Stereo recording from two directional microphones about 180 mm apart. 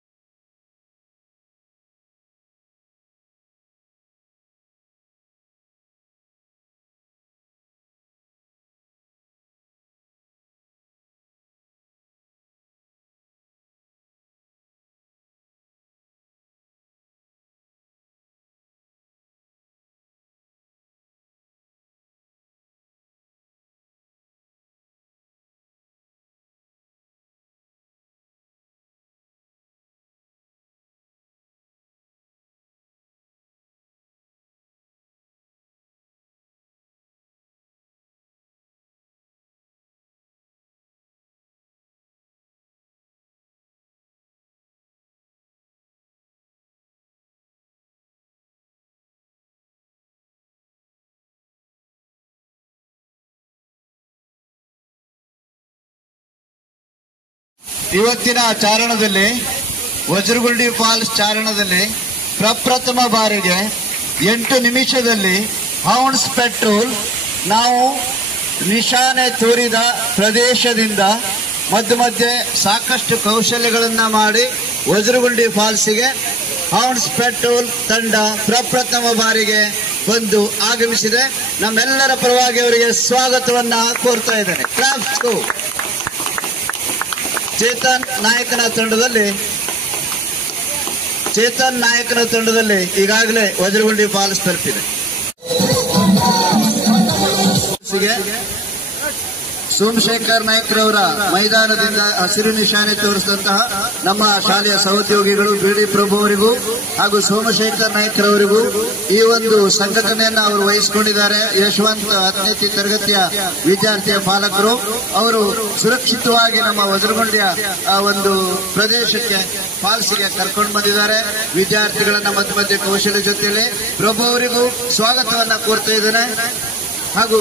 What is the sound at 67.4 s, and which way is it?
Speech, 10° right (ahead or behind).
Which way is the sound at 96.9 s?
20° right (ahead or behind).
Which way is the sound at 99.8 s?
15° right (ahead or behind).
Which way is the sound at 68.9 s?
10° right (ahead or behind).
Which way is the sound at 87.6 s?
20° right (ahead or behind).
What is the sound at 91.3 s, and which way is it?
Speech, 15° right (ahead or behind).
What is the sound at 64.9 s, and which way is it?
Speech, 20° right (ahead or behind).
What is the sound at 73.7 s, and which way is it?
Speech, 15° right (ahead or behind).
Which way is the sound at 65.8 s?
Centre (ahead or behind).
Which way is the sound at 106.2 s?
15° right (ahead or behind).